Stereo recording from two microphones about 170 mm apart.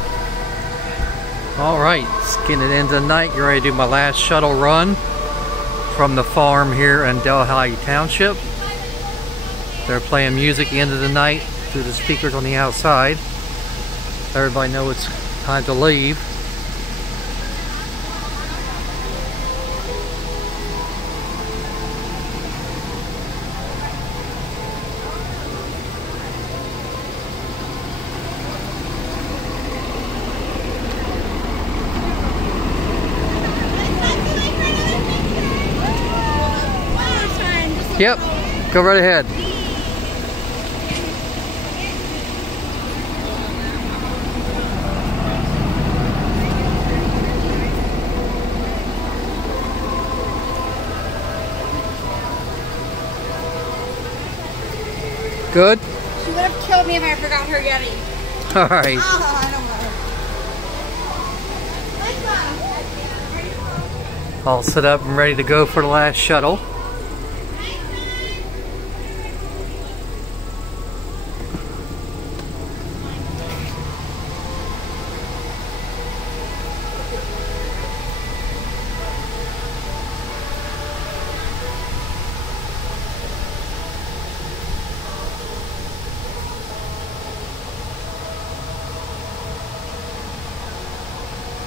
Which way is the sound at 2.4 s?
15° left (ahead or behind).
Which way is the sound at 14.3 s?
15° left (ahead or behind).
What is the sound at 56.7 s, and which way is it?
Speech, 60° right (ahead or behind).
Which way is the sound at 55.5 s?
15° right (ahead or behind).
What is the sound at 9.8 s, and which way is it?
Speech, 10° left (ahead or behind).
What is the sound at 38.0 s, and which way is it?
Speech, 10° left (ahead or behind).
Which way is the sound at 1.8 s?
5° left (ahead or behind).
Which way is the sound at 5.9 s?
5° left (ahead or behind).